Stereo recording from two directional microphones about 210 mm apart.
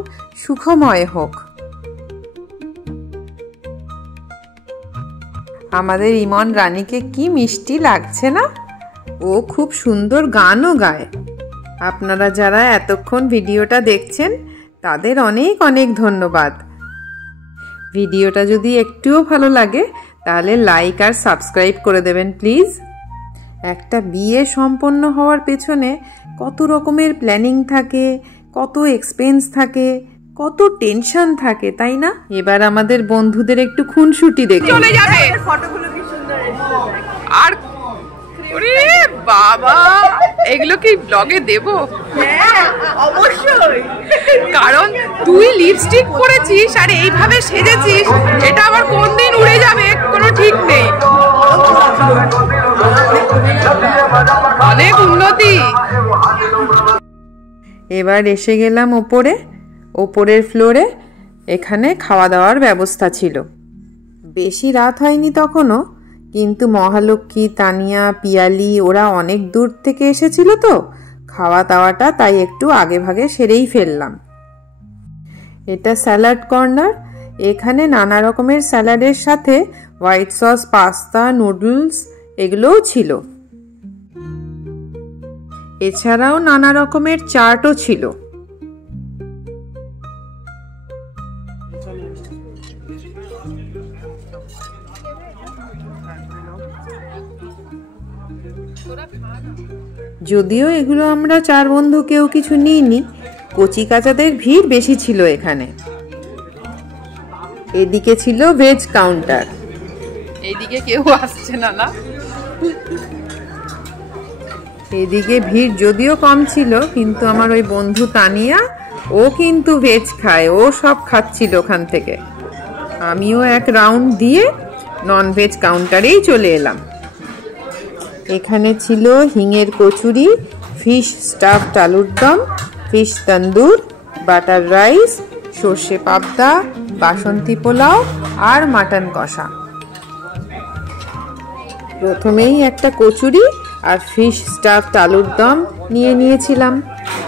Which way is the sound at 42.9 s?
40° right (ahead or behind).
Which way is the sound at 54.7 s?
Centre (ahead or behind).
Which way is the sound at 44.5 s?
5° right (ahead or behind).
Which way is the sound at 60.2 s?
Centre (ahead or behind).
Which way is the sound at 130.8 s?
15° left (ahead or behind).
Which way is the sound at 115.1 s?
10° left (ahead or behind).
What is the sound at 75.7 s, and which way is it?
Speech, 15° left (ahead or behind).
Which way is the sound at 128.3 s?
20° left (ahead or behind).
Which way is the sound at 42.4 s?
15° left (ahead or behind).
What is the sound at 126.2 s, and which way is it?
Speech, 10° left (ahead or behind).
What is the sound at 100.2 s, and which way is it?
A woman's voice, 10° left (ahead or behind).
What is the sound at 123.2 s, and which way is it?
Speech, 10° left (ahead or behind).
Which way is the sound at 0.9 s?
15° left (ahead or behind).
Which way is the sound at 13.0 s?
Centre (ahead or behind).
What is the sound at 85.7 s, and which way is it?
A woman's voice, 10° left (ahead or behind).